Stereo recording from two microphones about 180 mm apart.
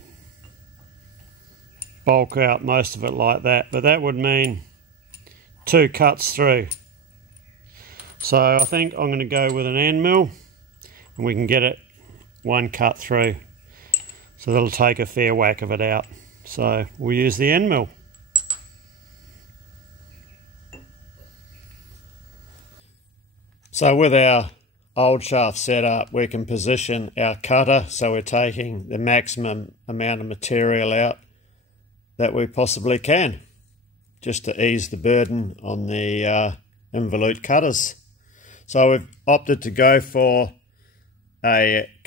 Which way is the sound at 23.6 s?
40° left (ahead or behind).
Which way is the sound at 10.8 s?
55° right (ahead or behind).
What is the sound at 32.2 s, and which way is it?
Speech, 35° left (ahead or behind).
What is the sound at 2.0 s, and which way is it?
Speech, 55° right (ahead or behind).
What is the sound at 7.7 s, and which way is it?
Coin, 55° right (ahead or behind).